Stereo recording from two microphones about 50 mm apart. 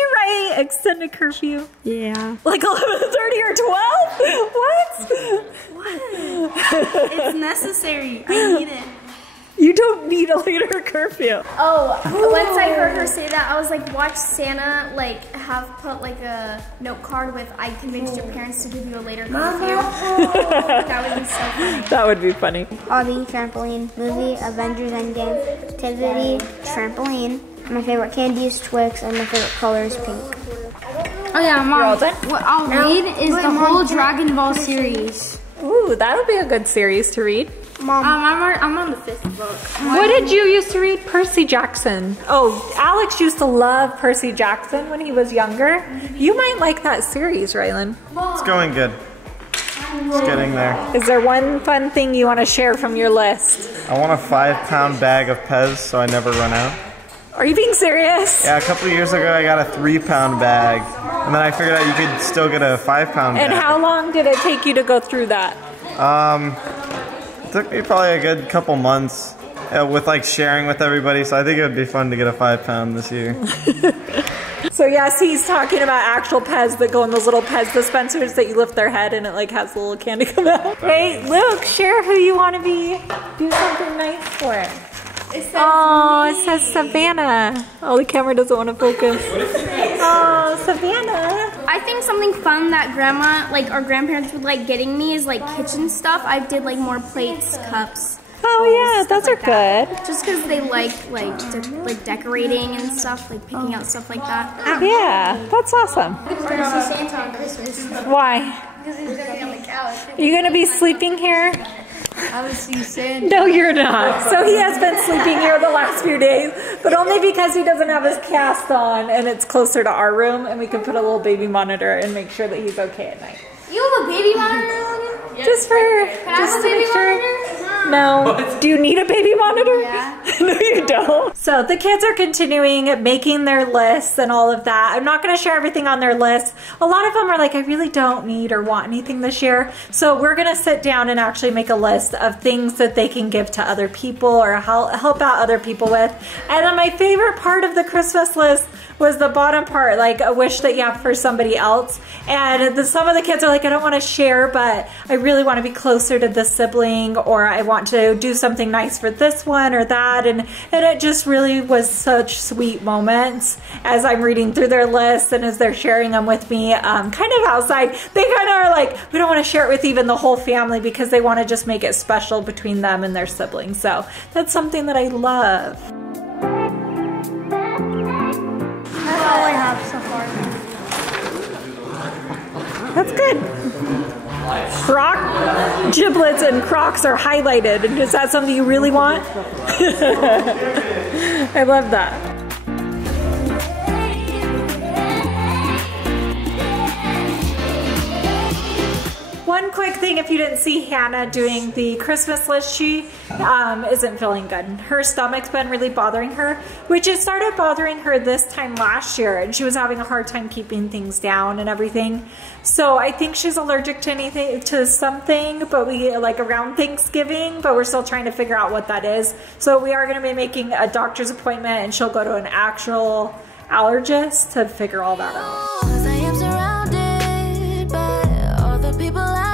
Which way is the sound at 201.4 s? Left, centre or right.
Right.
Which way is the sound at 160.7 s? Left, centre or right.
Right.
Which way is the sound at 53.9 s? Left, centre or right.
Right.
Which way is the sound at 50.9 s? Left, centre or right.
Left.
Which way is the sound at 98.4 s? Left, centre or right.
Left.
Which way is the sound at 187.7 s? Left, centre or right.
Left.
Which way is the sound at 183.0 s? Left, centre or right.
Left.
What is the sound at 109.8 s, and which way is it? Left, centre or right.
A woman's voice, left.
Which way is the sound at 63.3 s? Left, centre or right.
Left.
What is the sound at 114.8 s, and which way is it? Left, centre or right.
Chatter, right.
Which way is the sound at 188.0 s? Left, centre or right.
Left.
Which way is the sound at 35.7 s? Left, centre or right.
Right.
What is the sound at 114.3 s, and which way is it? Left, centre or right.
A woman's voice, right.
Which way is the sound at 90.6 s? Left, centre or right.
Right.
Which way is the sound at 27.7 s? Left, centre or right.
Right.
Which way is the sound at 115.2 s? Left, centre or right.
Right.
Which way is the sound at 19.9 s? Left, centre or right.
Left.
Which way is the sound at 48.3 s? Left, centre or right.
Right.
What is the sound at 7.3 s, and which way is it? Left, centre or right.
A woman's voice, right.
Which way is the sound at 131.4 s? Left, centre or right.
Right.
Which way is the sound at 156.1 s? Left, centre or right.
Right.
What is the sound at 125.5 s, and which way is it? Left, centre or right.
Speech, right.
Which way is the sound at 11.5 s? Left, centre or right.
Right.